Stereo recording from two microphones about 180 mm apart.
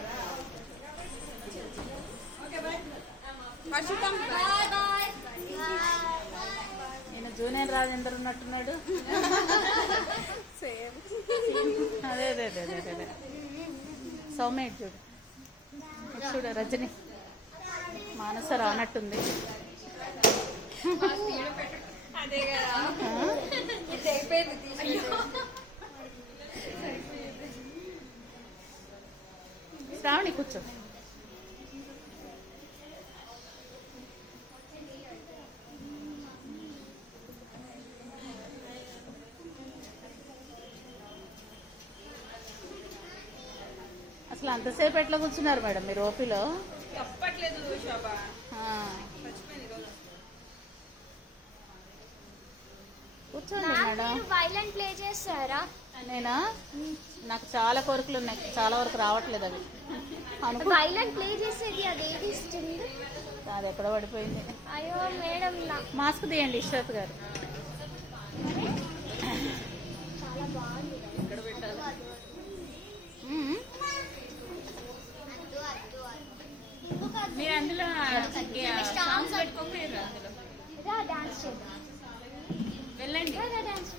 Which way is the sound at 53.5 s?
15° right (ahead or behind).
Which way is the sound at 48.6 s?
10° right (ahead or behind).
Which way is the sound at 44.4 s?
15° right (ahead or behind).